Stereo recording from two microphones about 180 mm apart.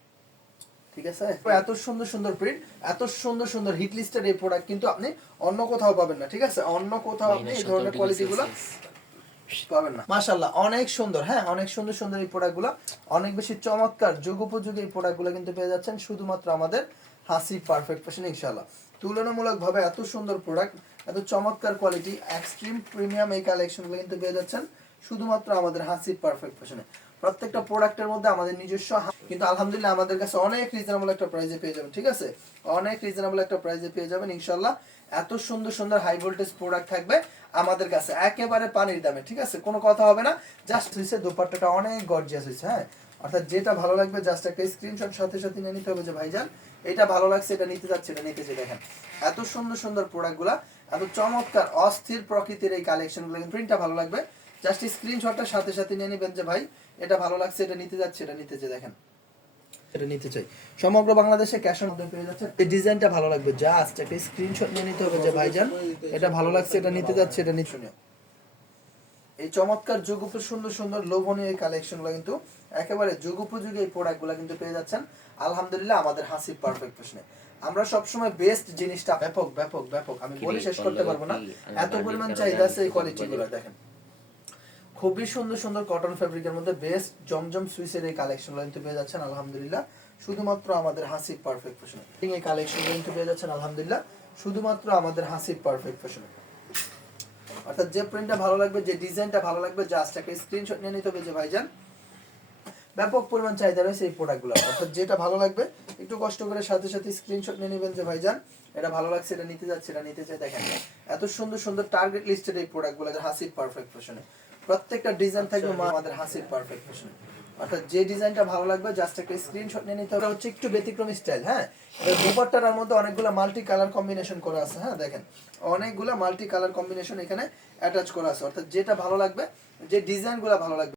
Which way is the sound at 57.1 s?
20° left (ahead or behind).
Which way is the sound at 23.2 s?
10° left (ahead or behind).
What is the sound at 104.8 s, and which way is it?
Speech, 10° left (ahead or behind).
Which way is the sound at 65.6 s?
35° left (ahead or behind).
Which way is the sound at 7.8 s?
20° left (ahead or behind).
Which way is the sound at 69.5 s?
10° left (ahead or behind).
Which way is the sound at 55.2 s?
20° left (ahead or behind).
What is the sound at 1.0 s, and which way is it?
Speech, 15° left (ahead or behind).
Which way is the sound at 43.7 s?
10° left (ahead or behind).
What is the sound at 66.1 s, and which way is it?
Speech, 50° left (ahead or behind).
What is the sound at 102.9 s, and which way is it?
Speech, 15° left (ahead or behind).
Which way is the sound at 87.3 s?
10° left (ahead or behind).